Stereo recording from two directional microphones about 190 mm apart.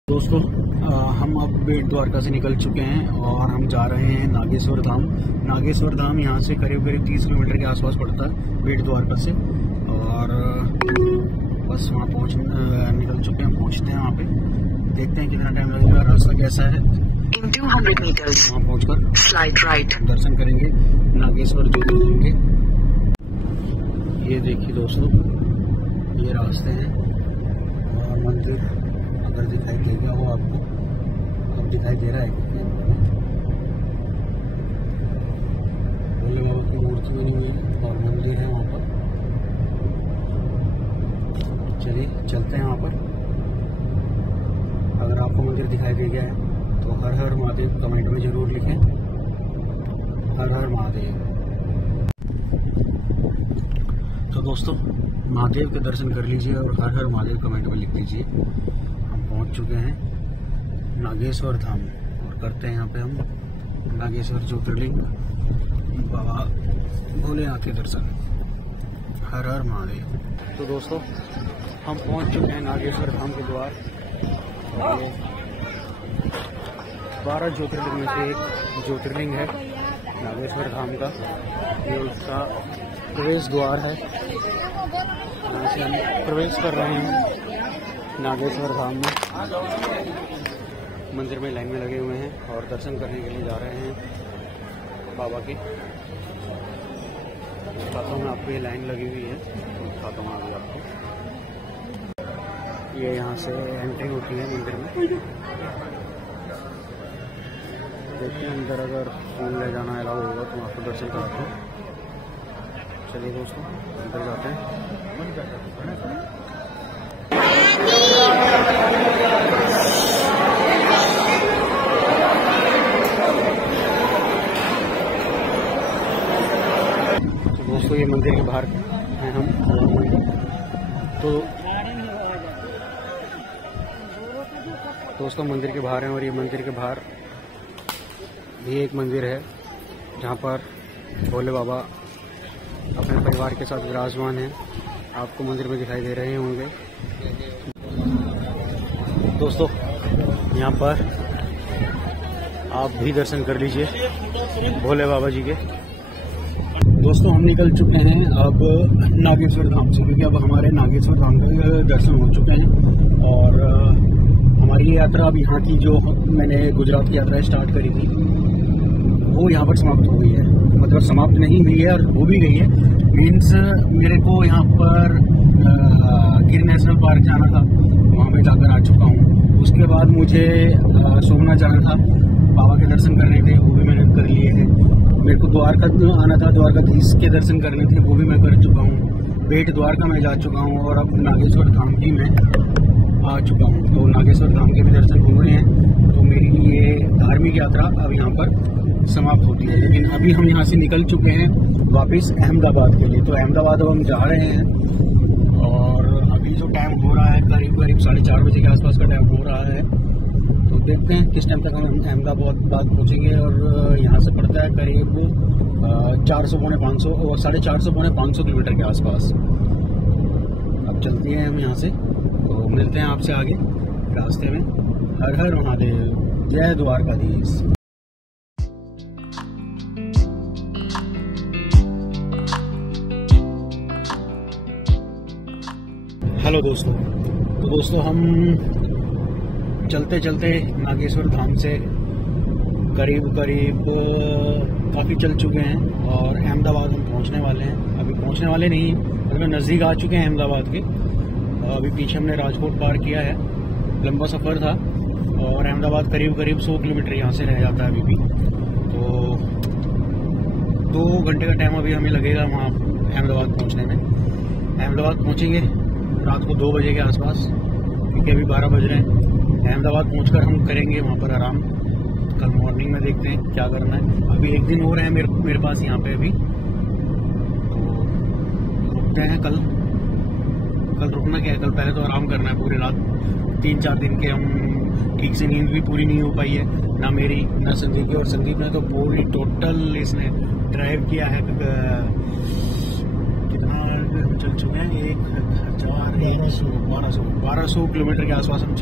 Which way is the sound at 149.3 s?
Centre (ahead or behind).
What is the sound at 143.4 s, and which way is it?
Speech, 5° left (ahead or behind).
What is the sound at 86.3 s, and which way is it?
Speech, 5° left (ahead or behind).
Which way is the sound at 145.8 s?
Centre (ahead or behind).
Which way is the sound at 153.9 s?
45° right (ahead or behind).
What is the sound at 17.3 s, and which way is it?
Speech, 10° left (ahead or behind).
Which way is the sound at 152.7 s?
Centre (ahead or behind).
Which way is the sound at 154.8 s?
Centre (ahead or behind).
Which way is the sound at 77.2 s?
10° left (ahead or behind).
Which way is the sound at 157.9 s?
25° left (ahead or behind).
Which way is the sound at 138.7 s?
Centre (ahead or behind).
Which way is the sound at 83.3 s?
20° left (ahead or behind).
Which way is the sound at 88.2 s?
10° left (ahead or behind).